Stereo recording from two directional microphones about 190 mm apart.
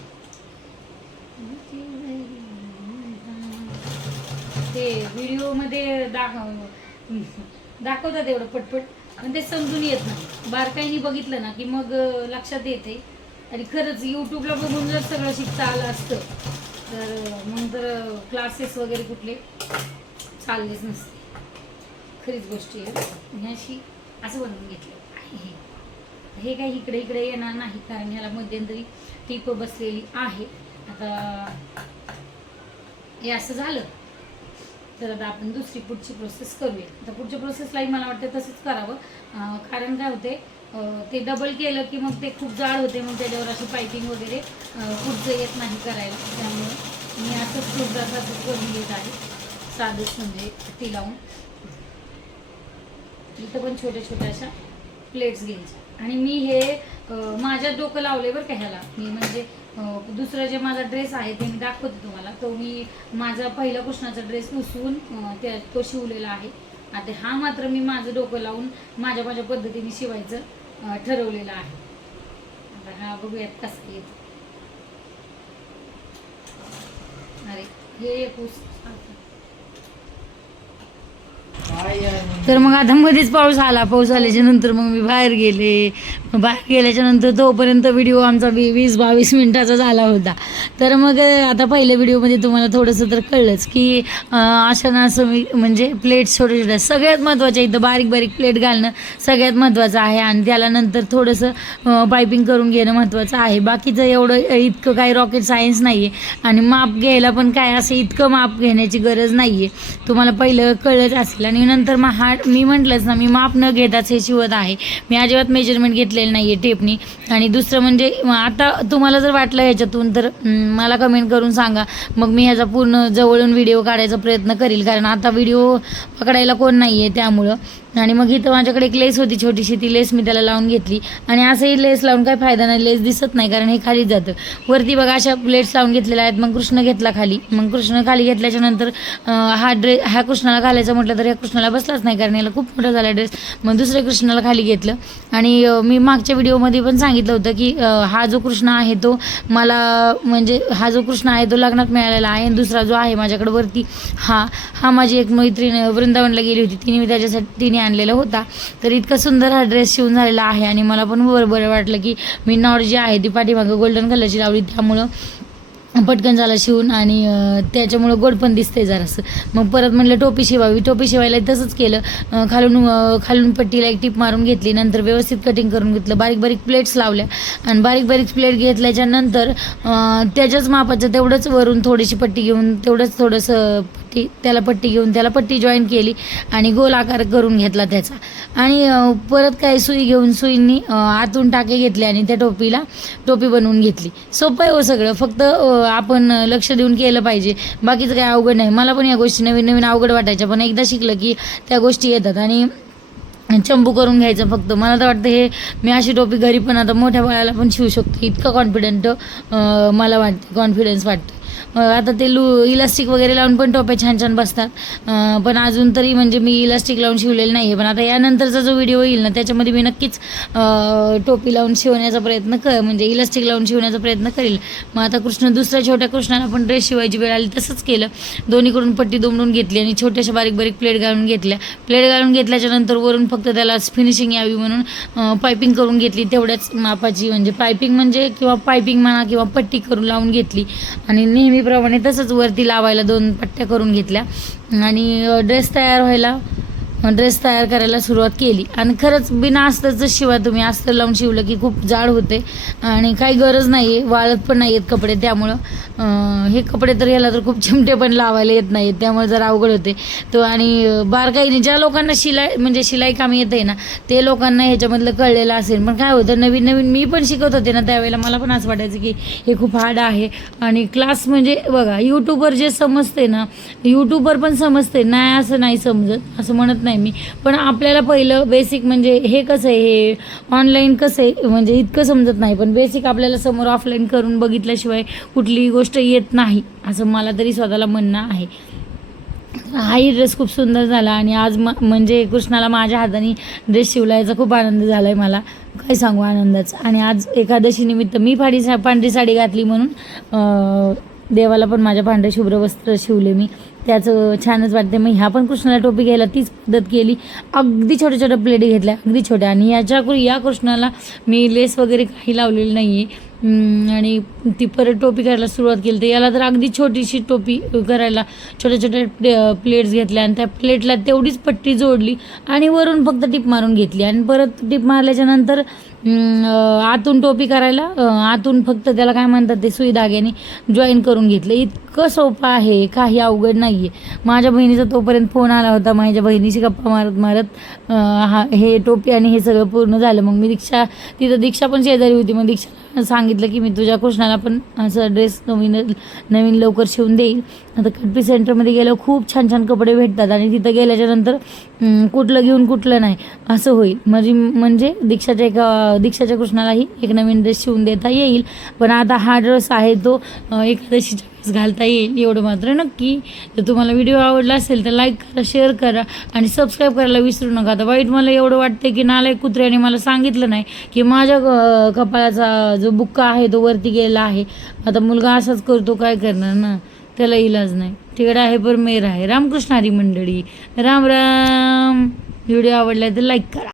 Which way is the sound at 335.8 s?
10° right (ahead or behind).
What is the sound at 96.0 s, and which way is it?
Speech, 10° right (ahead or behind).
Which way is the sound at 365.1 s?
35° left (ahead or behind).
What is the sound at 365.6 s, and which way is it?
Speech, 5° right (ahead or behind).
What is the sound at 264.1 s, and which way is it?
Speech, 10° right (ahead or behind).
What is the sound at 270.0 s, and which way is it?
A woman's voice, centre (ahead or behind).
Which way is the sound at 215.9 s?
15° right (ahead or behind).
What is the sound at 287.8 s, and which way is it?
Speech, 5° right (ahead or behind).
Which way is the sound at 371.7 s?
5° right (ahead or behind).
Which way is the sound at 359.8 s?
10° right (ahead or behind).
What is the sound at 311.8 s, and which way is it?
Speech, 5° left (ahead or behind).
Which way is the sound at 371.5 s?
20° left (ahead or behind).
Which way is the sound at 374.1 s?
10° right (ahead or behind).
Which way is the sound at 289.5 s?
15° right (ahead or behind).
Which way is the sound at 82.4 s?
15° right (ahead or behind).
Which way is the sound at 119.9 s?
5° right (ahead or behind).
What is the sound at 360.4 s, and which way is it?
Speech, 5° left (ahead or behind).